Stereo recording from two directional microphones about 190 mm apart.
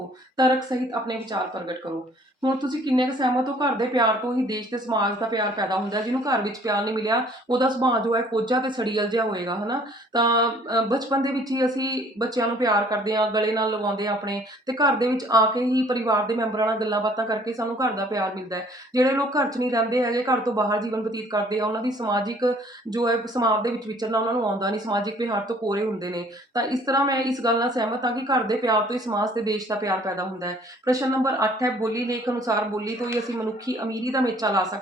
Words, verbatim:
ਤਰਕ ਸਹਿਤ ਆਪਣੇ ਵਿਚਾਰ ਪ੍ਰਗਟ ਕਰੋ। ਹੁਣ ਤੁਸੀਂ ਕਿੰਨੇ ਕੁ ਸਹਿਮਤ ਹੋ? ਘਰ ਦੇ ਪਿਆਰ ਤੋਂ ਹੀ ਦੇਸ਼ ਤੇ ਸਮਾਜ ਦਾ ਪਿਆਰ ਪੈਦਾ ਹੁੰਦਾ। ਜਿਹਨੂੰ ਘਰ ਵਿੱਚ ਪਿਆਰ ਨਹੀਂ ਮਿਲਿਆ ਉਹਦਾ ਸੁਭਾਅ ਜੋ ਹੈ ਕੋਝਾ ਤੇ ਸੜੀਅਲ ਜਿਹਾ ਹੋਏਗਾ, ਹੈ ਨਾ। ਤਾਂ ਬਚਪਨ ਦੇ ਵਿੱਚ ਹੀ ਅਸੀਂ ਬੱਚਿਆਂ ਨੂੰ ਪਿਆਰ ਕਰਦੇ ਹਾਂ, ਗਲੇ ਨਾਲ ਲਗਾਉਂਦੇ ਹਾਂ ਆਪਣੇ, ਤੇ ਘਰ ਦੇ ਵਿੱਚ ਆ ਕੇ ਹੀ ਪਰਿਵਾਰ ਦੇ ਮੈਂਬਰਾਂ ਨਾਲ ਗੱਲਾਂ ਬਾਤਾਂ ਕਰਕੇ ਸਾਨੂੰ ਘਰ ਦਾ ਪਿਆਰ ਮਿਲਦਾ ਹੈ। ਜਿਹੜੇ ਲੋਕ ਘਰ 'ਚ ਨਹੀਂ ਰਹਿੰਦੇ ਹੈਗੇ, ਘਰ ਤੋਂ ਬਾਹਰ ਜੀਵਨ ਬਤੀਤ ਕਰਦੇ ਆ, ਉਹਨਾਂ ਦੀ ਸਮਾਜਿਕ ਜੋ ਹੈ ਸਮਾਜ ਦੇ ਵਿੱਚ ਵਿਚਰਨਾ ਉਹਨਾਂ ਨੂੰ ਆਉਂਦਾ ਨਹੀਂ, ਸਮਾਜਿਕ ਵਿਹਾਰ ਤੋਂ ਕੋਰੇ ਹੁੰਦੇ ਨੇ। ਤਾਂ ਇਸ ਤਰ੍ਹਾਂ ਮੈਂ ਇਸ ਗੱਲ ਨਾਲ ਸਹਿਮਤ ਹਾਂ ਕਿ ਘਰ ਦੇ ਪਿਆਰ ਤੋਂ ਹੀ ਸਮਾਜ ਤੇ ਦੇਸ਼ ਦਾ ਪਿਆਰ ਪੈਦਾ ਹੁੰਦਾ ਹੈ। ਪ੍ਰਸ਼ਨ ਨੰਬਰ ਅੱਠ ਹੈ, ਬੋਲੀ ਲੇਖ ਅਨੁਸਾਰ ਬੋਲੀ ਤੋਂ ਹੀ ਅਸੀਂ ਮਨੁੱਖੀ ਅਮੀਰੀ ਦਾ ਮੇਚਾ ਲਾ ਸਕਦੇ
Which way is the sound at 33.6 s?
20° right (ahead or behind).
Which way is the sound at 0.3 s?
20° right (ahead or behind).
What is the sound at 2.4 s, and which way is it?
Speech, 25° right (ahead or behind).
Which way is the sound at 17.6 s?
20° right (ahead or behind).